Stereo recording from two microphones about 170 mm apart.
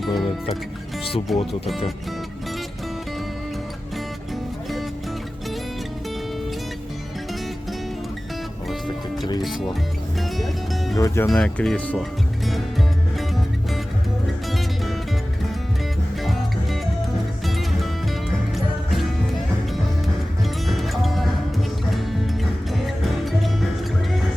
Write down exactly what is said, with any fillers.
Було так в суботу таке. Ось таке крісло. Льодяне крісло.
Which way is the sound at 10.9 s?
15° left (ahead or behind).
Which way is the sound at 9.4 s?
Centre (ahead or behind).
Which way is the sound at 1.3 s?
Centre (ahead or behind).